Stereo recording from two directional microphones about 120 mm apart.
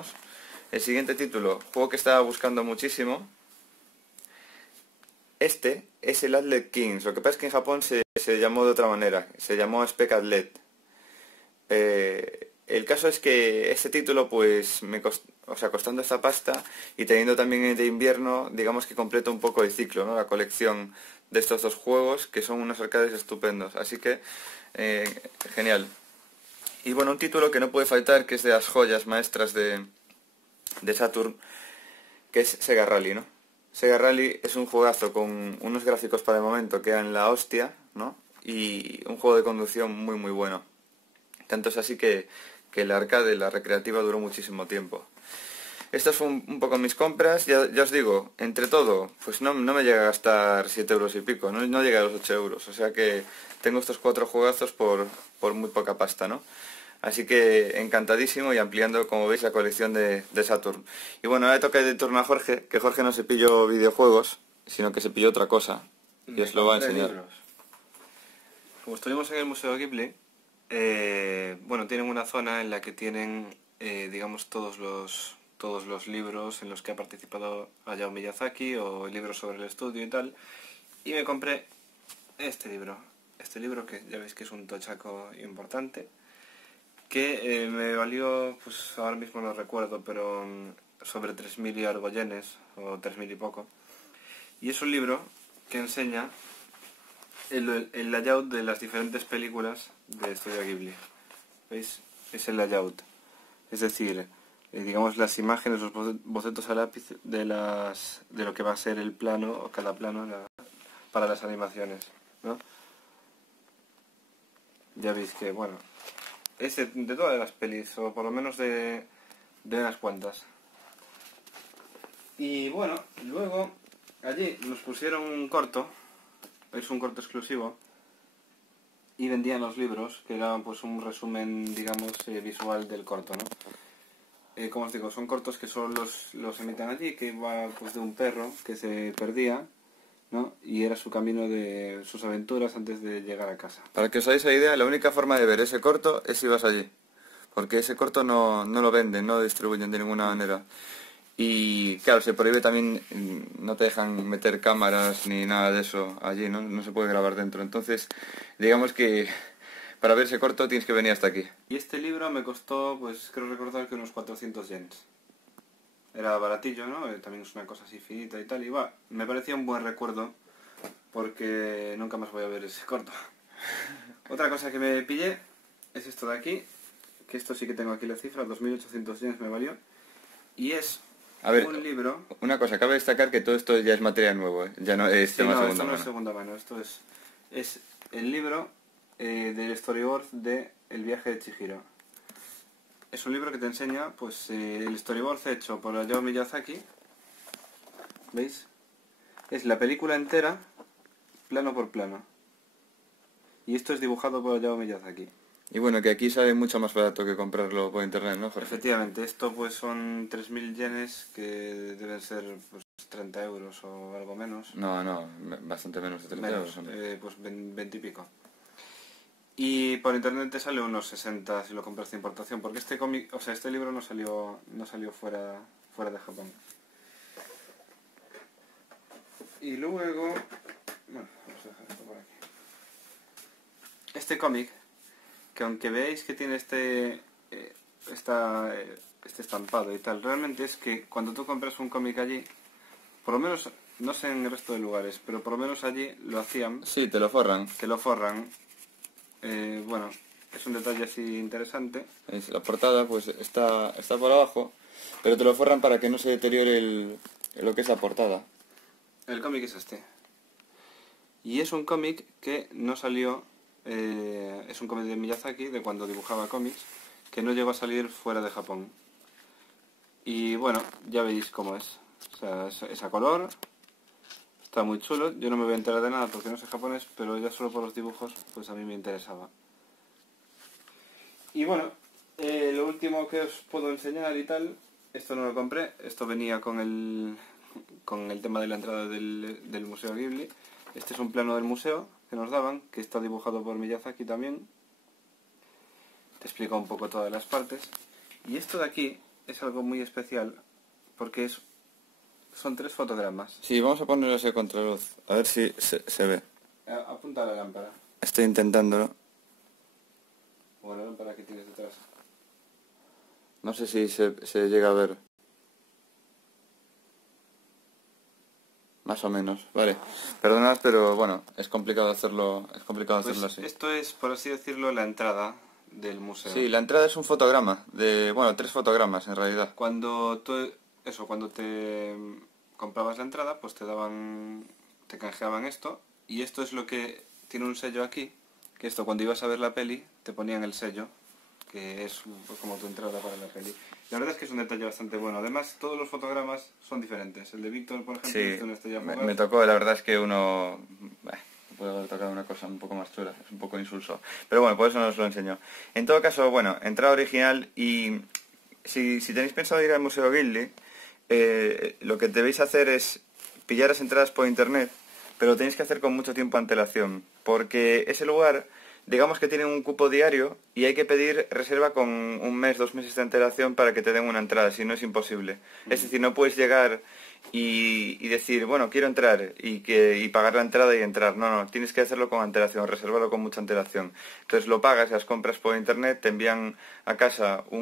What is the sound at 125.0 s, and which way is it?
Speech, 15° left (ahead or behind).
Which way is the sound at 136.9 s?
20° left (ahead or behind).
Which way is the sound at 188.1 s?
5° left (ahead or behind).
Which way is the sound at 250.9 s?
15° left (ahead or behind).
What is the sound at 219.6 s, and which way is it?
Speech, 5° left (ahead or behind).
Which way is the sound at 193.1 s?
10° left (ahead or behind).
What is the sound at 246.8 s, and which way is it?
Speech, 55° right (ahead or behind).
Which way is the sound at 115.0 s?
20° left (ahead or behind).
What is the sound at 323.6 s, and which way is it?
Speech, centre (ahead or behind).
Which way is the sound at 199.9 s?
25° left (ahead or behind).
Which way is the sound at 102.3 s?
20° left (ahead or behind).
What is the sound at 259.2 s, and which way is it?
Speech, centre (ahead or behind).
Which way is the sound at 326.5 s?
45° right (ahead or behind).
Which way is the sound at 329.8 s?
Centre (ahead or behind).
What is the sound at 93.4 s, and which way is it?
Speech, 5° left (ahead or behind).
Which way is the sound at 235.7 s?
5° left (ahead or behind).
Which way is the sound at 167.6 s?
15° left (ahead or behind).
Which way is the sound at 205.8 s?
45° right (ahead or behind).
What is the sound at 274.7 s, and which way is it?
Speech, 10° left (ahead or behind).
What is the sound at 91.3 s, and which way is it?
Speech, 5° left (ahead or behind).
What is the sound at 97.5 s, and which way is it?
Speech, 15° left (ahead or behind).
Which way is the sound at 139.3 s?
40° left (ahead or behind).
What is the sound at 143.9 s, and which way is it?
Speech, 50° right (ahead or behind).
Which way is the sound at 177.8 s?
5° left (ahead or behind).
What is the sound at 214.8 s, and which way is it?
Speech, 15° right (ahead or behind).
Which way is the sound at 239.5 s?
5° left (ahead or behind).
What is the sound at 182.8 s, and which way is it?
Speech, 35° right (ahead or behind).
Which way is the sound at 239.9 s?
20° left (ahead or behind).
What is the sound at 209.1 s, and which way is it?
Speech, 15° left (ahead or behind).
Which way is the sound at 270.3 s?
10° left (ahead or behind).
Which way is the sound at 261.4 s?
Centre (ahead or behind).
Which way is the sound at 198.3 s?
35° left (ahead or behind).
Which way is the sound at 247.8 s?
5° left (ahead or behind).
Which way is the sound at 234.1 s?
Centre (ahead or behind).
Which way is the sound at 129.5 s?
5° left (ahead or behind).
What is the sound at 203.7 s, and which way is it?
Speech, 20° left (ahead or behind).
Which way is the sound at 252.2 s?
55° right (ahead or behind).